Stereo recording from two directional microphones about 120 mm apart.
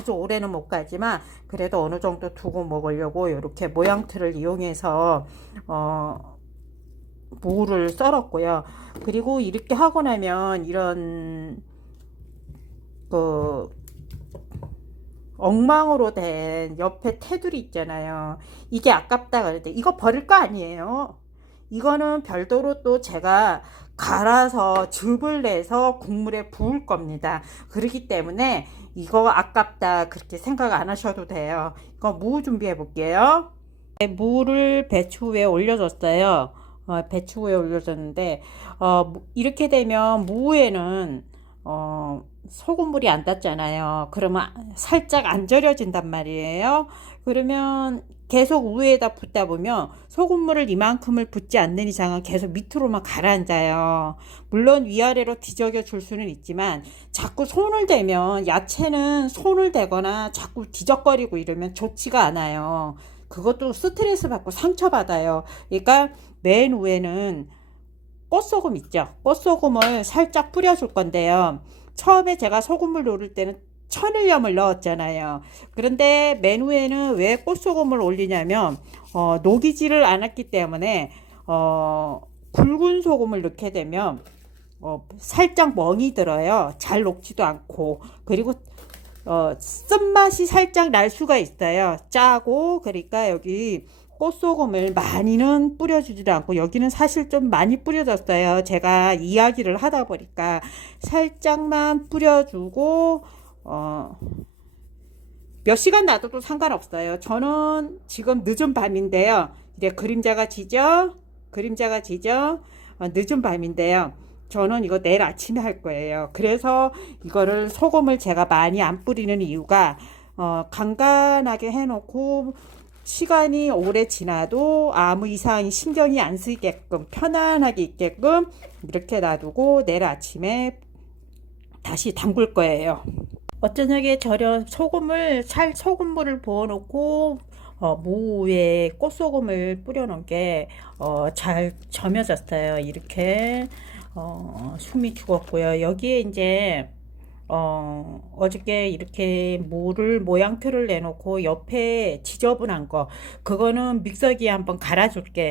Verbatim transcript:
아주 오래는 못 가지만 그래도 어느 정도 두고 먹으려고 이렇게 모양틀을 이용해서 어, 무를 썰었고요. 그리고 이렇게 하고 나면 이런 그 엉망으로 된 옆에 테두리 있잖아요. 이게 아깝다 그랬는데 이거 버릴 거 아니에요. 이거는 별도로 또 제가 갈아서 즙을 내서 국물에 부을 겁니다. 그렇기 때문에 이거 아깝다 그렇게 생각 안 하셔도 돼요. 이거 무 준비해 볼게요. 무를 배추 위에 올려줬어요. 어, 배추 위에 올려줬는데 어, 이렇게 되면 무에는 어, 소금물이 안 닿잖아요. 그러면 살짝 안 절여진단 말이에요. 그러면 계속 위에다 붓다 보면 소금물을 이만큼을 붓지 않는 이상은 계속 밑으로만 가라앉아요. 물론 위아래로 뒤적여 줄 수는 있지만 자꾸 손을 대면 야채는 손을 대거나 자꾸 뒤적거리고 이러면 좋지가 않아요. 그것도 스트레스 받고 상처받아요. 그러니까 맨 위에는 꽃소금 있죠. 꽃소금을 살짝 뿌려줄 건데요. 처음에 제가 소금을 놓을 때는 천일염을 넣었잖아요. 그런데 맨 위에는 왜 꽃소금을 올리냐면 어, 녹이지를 않았기 때문에 어, 굵은 소금을 넣게 되면 어, 살짝 멍이 들어요. 잘 녹지도 않고. 그리고 어, 쓴맛이 살짝 날 수가 있어요. 짜고. 그러니까 여기 꽃소금을 많이는 뿌려주지도 않고 여기는 사실 좀 많이 뿌려졌어요. 제가 이야기를 하다 보니까 살짝만 뿌려주고 어, 몇 시간 놔둬도 상관없어요. 저는 지금 늦은 밤인데요. 이제 그림자가 지죠? 그림자가 지죠? 어, 늦은 밤인데요. 저는 이거 내일 아침에 할 거예요. 그래서 이거를 소금을 제가 많이 안 뿌리는 이유가 어, 간간하게 해놓고 시간이 오래 지나도 아무 이상이 신경이 안 쓰이게끔 편안하게 있게끔 이렇게 놔두고 내일 아침에 다시 담글 거예요. 어쩌냐게 절여 소금을 살 소금물을 부어 놓고 어, 무 위에 꽃소금을 뿌려 놓은 게 어, 잘 점여졌어요. 이렇게 어, 숨이 죽었고요. 여기에 이제 어, 어저께 이렇게 무를 모양틀을 내놓고 옆에 지저분한 거 그거는 믹서기에 한번 갈아줄게.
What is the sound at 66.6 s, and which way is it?
A woman's voice, 50° right (ahead or behind).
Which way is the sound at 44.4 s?
45° right (ahead or behind).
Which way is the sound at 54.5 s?
45° right (ahead or behind).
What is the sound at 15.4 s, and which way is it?
A woman's voice, 30° right (ahead or behind).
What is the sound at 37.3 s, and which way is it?
Speech, 40° right (ahead or behind).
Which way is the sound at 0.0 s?
30° right (ahead or behind).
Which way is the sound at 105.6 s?
55° right (ahead or behind).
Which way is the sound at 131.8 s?
55° right (ahead or behind).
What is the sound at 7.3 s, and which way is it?
Speech, 35° right (ahead or behind).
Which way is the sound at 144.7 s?
50° right (ahead or behind).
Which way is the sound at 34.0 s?
50° right (ahead or behind).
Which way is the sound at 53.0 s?
65° right (ahead or behind).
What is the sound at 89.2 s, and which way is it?
A woman's voice, 35° right (ahead or behind).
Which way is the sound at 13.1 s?
40° right (ahead or behind).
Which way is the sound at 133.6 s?
55° right (ahead or behind).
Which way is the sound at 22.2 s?
35° right (ahead or behind).